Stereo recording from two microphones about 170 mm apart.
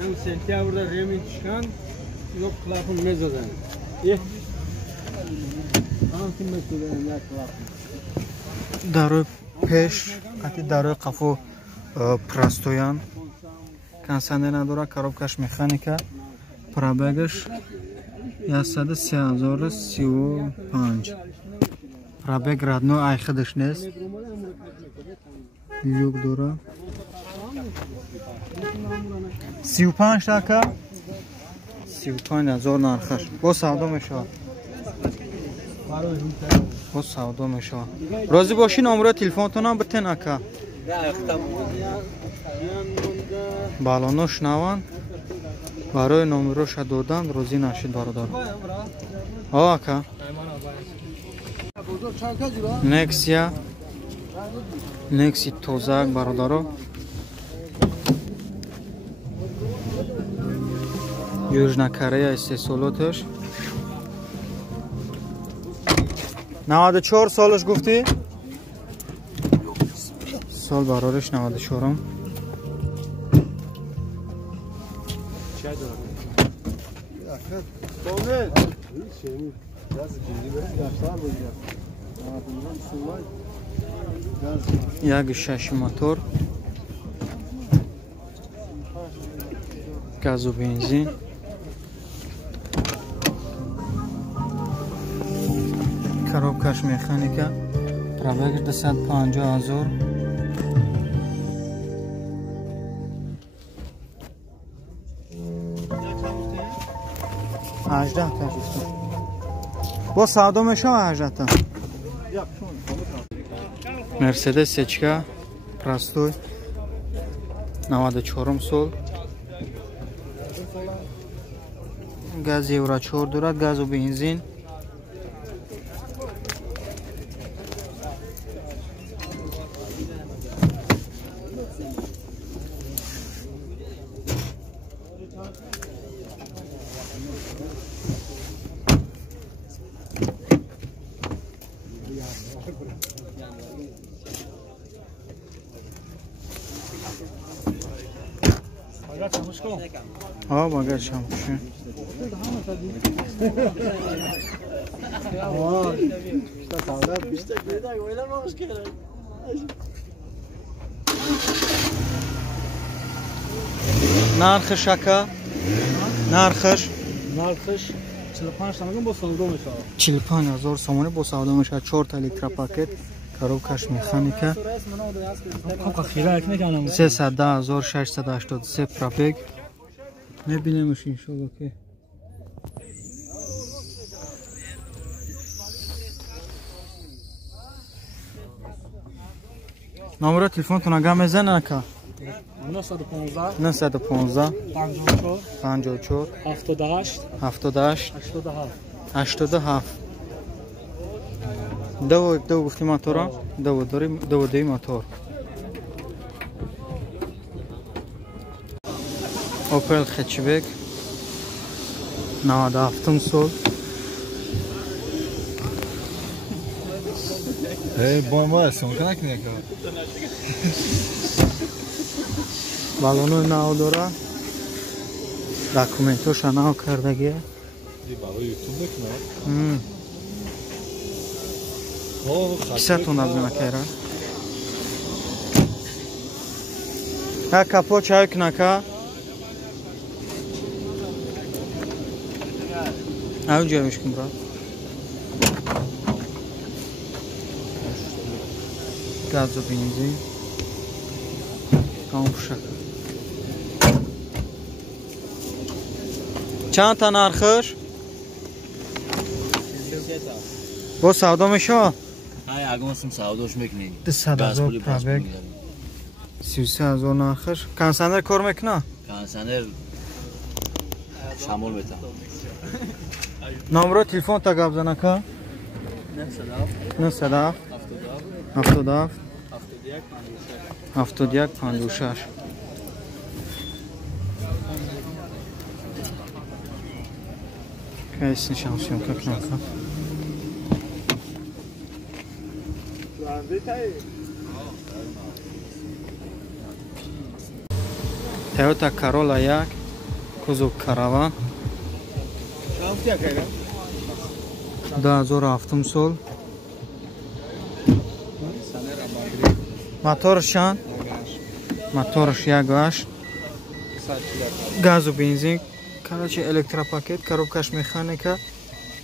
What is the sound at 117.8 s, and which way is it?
A man's voice, centre (ahead or behind).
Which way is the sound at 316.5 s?
15° right (ahead or behind).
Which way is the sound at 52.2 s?
15° left (ahead or behind).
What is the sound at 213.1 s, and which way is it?
Speech, 20° right (ahead or behind).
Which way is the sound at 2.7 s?
55° right (ahead or behind).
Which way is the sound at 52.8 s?
Centre (ahead or behind).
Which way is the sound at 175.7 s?
45° right (ahead or behind).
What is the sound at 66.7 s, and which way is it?
Speech, 15° right (ahead or behind).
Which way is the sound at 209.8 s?
5° left (ahead or behind).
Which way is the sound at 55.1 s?
Centre (ahead or behind).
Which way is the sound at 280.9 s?
5° left (ahead or behind).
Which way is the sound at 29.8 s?
20° right (ahead or behind).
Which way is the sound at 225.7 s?
15° right (ahead or behind).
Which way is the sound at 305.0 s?
10° left (ahead or behind).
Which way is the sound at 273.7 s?
15° left (ahead or behind).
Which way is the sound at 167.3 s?
40° left (ahead or behind).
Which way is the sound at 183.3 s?
45° left (ahead or behind).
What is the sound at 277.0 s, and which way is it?
Speech, 20° left (ahead or behind).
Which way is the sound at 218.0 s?
60° right (ahead or behind).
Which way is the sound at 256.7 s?
Centre (ahead or behind).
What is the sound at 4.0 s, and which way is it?
Speech, 25° right (ahead or behind).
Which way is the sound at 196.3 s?
55° right (ahead or behind).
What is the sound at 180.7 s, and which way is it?
Speech, 35° left (ahead or behind).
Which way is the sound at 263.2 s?
60° right (ahead or behind).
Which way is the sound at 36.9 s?
5° right (ahead or behind).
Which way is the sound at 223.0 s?
20° right (ahead or behind).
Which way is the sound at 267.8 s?
10° right (ahead or behind).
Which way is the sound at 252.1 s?
Centre (ahead or behind).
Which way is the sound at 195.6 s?
20° right (ahead or behind).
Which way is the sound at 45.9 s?
Centre (ahead or behind).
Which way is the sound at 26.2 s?
35° left (ahead or behind).